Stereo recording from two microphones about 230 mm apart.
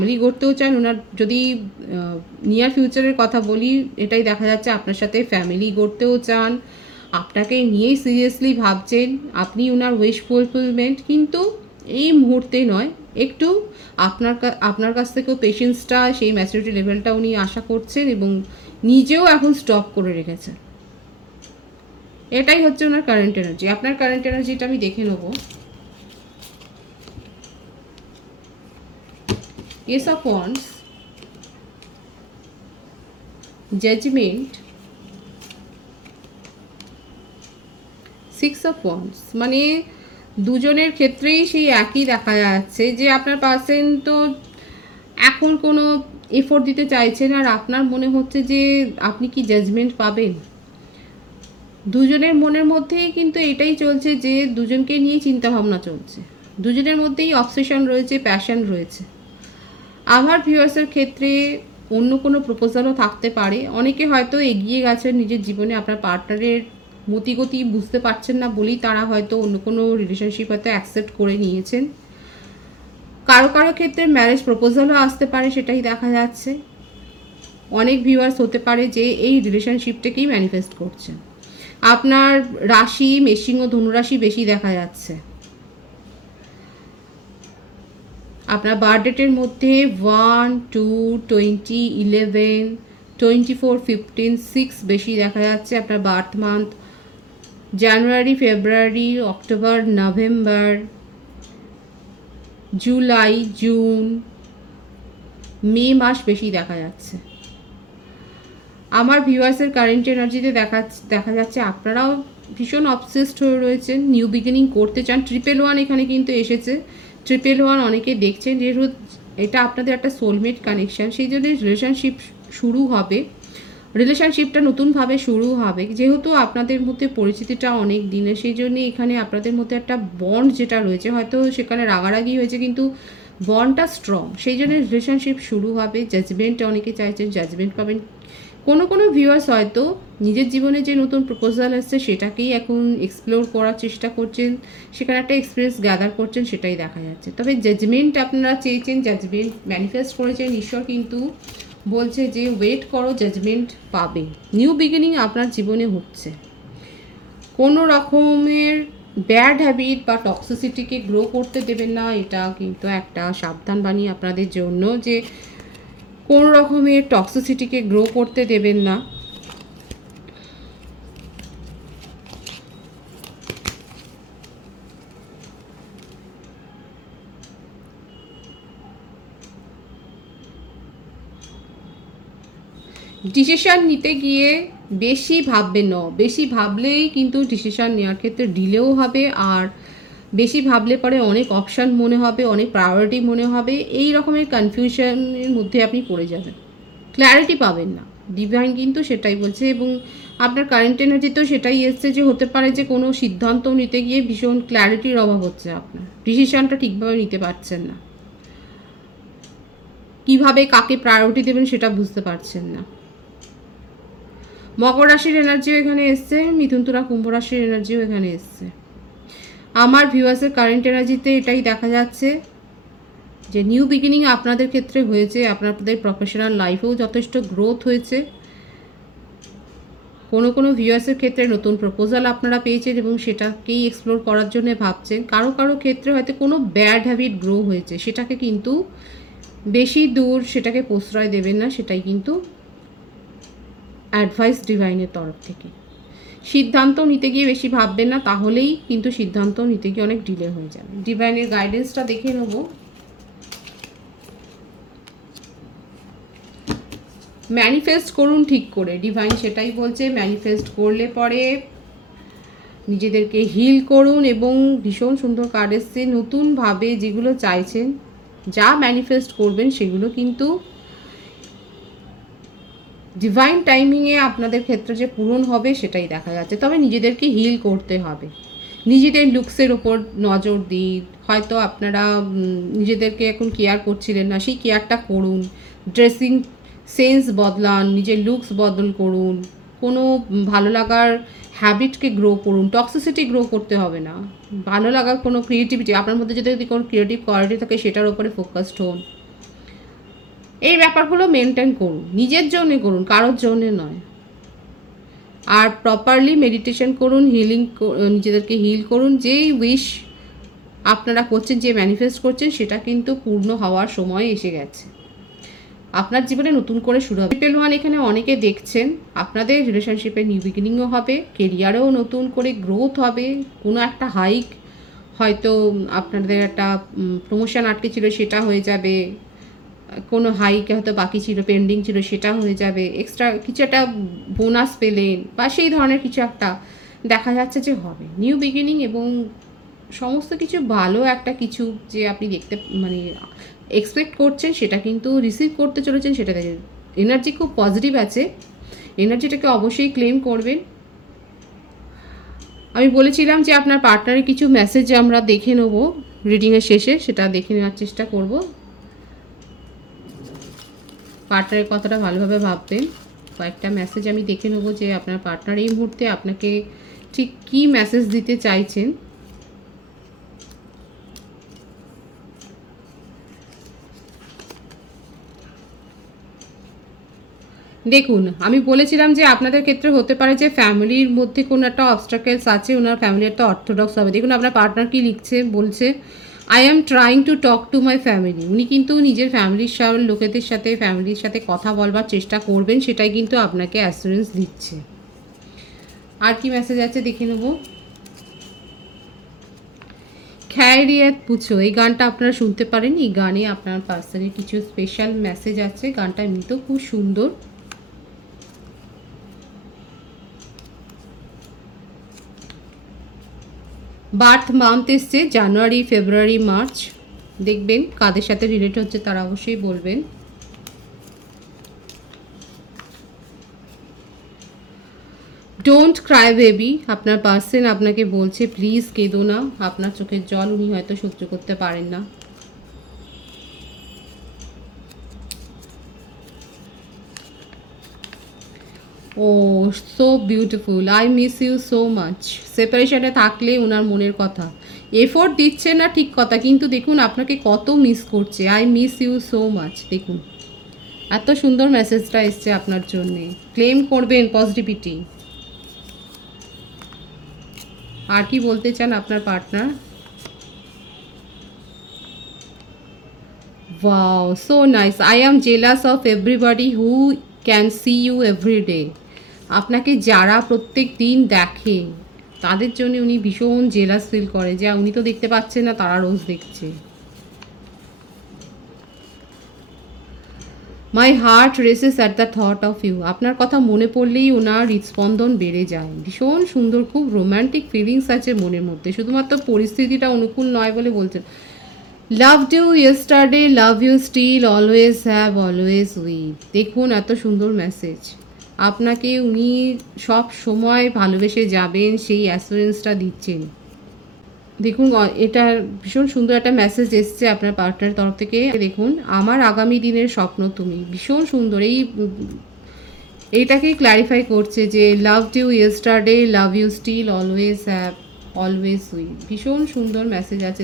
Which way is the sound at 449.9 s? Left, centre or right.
Right.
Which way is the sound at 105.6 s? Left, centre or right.
Right.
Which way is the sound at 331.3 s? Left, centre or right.
Right.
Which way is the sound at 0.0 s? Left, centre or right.
Right.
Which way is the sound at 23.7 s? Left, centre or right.
Right.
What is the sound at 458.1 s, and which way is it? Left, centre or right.
Speech, right.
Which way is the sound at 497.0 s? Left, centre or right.
Right.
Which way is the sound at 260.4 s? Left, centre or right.
Right.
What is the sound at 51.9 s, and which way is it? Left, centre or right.
A woman's voice, right.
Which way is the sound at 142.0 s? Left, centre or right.
Right.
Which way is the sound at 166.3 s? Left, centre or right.
Right.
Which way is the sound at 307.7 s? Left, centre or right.
Right.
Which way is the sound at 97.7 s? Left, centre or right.
Right.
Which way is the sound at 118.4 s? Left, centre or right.
Right.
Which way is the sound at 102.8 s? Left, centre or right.
Right.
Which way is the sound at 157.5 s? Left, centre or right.
Right.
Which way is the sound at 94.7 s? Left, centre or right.
Right.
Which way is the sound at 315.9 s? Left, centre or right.
Right.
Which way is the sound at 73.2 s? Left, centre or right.
Right.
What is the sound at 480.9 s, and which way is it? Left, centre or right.
Speech, right.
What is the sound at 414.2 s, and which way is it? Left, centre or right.
A woman's voice, right.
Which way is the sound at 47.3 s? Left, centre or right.
Right.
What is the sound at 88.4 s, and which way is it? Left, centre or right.
Speech, right.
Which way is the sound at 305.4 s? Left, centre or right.
Right.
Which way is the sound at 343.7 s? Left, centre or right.
Right.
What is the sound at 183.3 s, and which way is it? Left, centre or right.
A woman's voice, right.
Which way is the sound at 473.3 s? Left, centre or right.
Right.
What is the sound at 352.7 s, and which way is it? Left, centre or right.
Speech, right.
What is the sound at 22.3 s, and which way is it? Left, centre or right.
A woman's voice, right.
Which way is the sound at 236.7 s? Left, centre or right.
Right.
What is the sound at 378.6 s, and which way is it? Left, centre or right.
A woman's voice, right.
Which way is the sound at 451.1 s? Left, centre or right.
Right.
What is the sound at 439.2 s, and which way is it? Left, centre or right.
Speech, right.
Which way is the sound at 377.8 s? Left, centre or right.
Right.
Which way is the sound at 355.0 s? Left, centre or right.
Right.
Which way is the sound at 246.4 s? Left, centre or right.
Right.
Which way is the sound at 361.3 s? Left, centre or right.
Right.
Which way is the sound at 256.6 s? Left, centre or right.
Right.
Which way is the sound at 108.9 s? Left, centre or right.
Right.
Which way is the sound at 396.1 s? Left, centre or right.
Right.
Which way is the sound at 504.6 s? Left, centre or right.
Right.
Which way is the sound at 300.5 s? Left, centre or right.
Right.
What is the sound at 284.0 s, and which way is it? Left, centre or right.
Speech, right.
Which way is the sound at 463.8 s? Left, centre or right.
Right.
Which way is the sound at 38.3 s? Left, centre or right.
Right.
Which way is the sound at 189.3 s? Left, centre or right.
Right.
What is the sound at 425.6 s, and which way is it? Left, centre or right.
A woman's voice, right.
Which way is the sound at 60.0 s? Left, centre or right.
Right.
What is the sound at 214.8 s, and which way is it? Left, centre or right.
Speech, right.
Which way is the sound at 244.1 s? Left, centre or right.
Right.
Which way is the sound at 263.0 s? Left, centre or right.
Right.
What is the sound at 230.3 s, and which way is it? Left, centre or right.
Speech, right.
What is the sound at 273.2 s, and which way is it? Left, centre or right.
Speech, right.